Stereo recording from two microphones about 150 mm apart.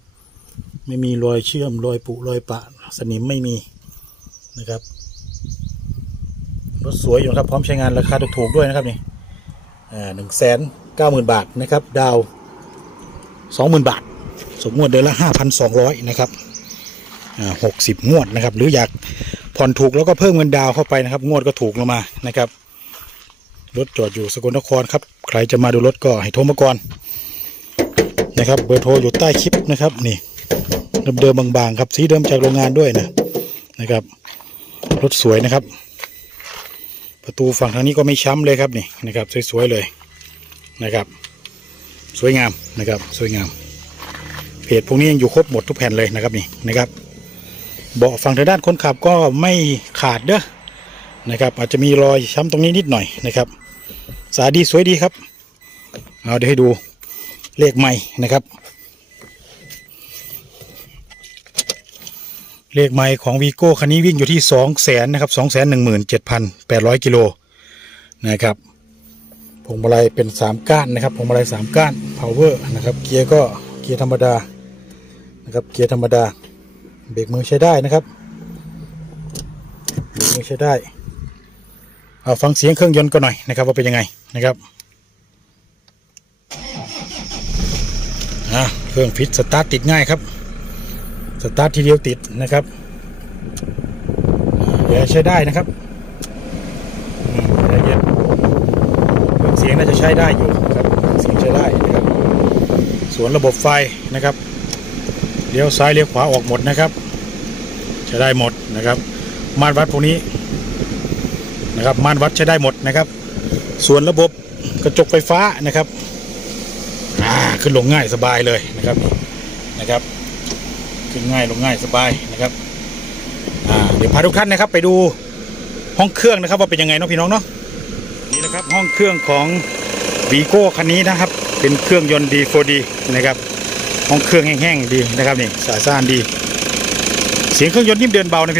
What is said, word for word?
ไม่มีรอยเชื่อมรอยปุรอยปะสนิมไม่มีนะครับรถสวยอยู่ครับพร้อมใช้งานราคาถูกๆด้วยนะครับนี่อ่าหนึ่งแสนเก้าหมื่นบาทนะครับดาวสองหมื่นบาทสมงวดเดือนละห้าพันสองร้อยนะครับอ่าหกสิบงวดนะครับหรืออยากผ่อนถูกแล้วก็เพิ่มเงินดาวเข้าไปนะครับงวดก็ถูกลงมานะครับรถจอดอยู่สกลนครครับใครจะมาดูรถก็ให้โทรมาก่อนนะครับเบอร์โทรอยู่ใต้คลิปนะครับนี่เดิมๆบางๆครับสีเดิมจากโรงงานด้วยนะนะครับรถสวยนะครับประตูฝั่งทางนี้ก็ไม่ช้ำเลยครับนี่นะครับสวยๆเลยนะครับสวยงามนะครับสวยงามเพจพวกนี้ยังอยู่ครบหมดทุกแผ่นเลยนะครับนี่นะครับเบาะฝั่งทางด้านคนขับก็ไม่ขาดเด้อนะครับอาจจะมีรอยช้ำตรงนี้นิดหน่อยนะครับสาดีสวยดีครับเอาเดี๋ยวให้ดูเลขใหม่นะครับเลขไมล์ของวีโก้คันนี้วิ่งอยู่ที่สองแสนนะครับสองแสนหนึ่งหมื่นเจ็ดพันแปดร้อยกิโลนะครับพวงมาลัยเป็นสามก้านนะครับพวงมาลัยสามก้านพาวเวอร์นะครับเกียร์ก็เกียร์ธรรมดานะครับเกียร์ธรรมดาเบรกมือใช้ได้นะครับเบรกมือใช้ได้เอาฟังเสียงเครื่องยนต์ก็หน่อยนะครับว่าเป็นยังไงนะครับอ่ะเครื่องฟิตสตาร์ทติดง่ายครับสตาร์ททีเดียวติดนะครับแอร์ใช้ได้นะครับแอร์เย็นเสียงน่าจะใช้ได้อยู่ครับเสียงใช้ได้นะครับส่วนระบบไฟนะครับเลี้ยวซ้ายเลี้ยวขวาออกหมดนะครับใช้ได้หมดนะครับม่านวัดพวกนี้นะครับม่านวัดใช้ได้หมดนะครับส่วนระบบกระจกไฟฟ้านะครับอ่าขึ้นลงง่ายสบายเลยนะครับนะครับขึ้นง่ายลงง่ายสบายนะครับอ่าเดี๋ยวพาทุกท่านนะครับไปดูห้องเครื่องนะครับว่าเป็นยังไงเนาะพี่น้องเนาะนี่นะครับห้องเครื่องของวีโก้คันนี้นะครับเป็นเครื่องยนต์ ดี โฟร์ ดี นะครับห้องเครื่องแห้งๆดีนะครับนี่สายซ่านดีเสียงเครื่องยนต์นิ่มเดินเบานะ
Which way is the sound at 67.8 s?
Centre (ahead or behind).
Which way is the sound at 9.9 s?
15° left (ahead or behind).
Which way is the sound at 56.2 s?
10° left (ahead or behind).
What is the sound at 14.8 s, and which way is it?
A man's voice, 65° right (ahead or behind).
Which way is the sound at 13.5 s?
10° right (ahead or behind).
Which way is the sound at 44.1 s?
Centre (ahead or behind).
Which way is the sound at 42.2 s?
5° right (ahead or behind).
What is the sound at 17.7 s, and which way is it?
Speech, 10° right (ahead or behind).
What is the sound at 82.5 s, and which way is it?
Speech, 20° left (ahead or behind).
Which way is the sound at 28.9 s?
Centre (ahead or behind).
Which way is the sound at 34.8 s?
15° left (ahead or behind).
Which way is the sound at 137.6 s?
Centre (ahead or behind).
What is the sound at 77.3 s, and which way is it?
Speech, 5° left (ahead or behind).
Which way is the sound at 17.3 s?
25° right (ahead or behind).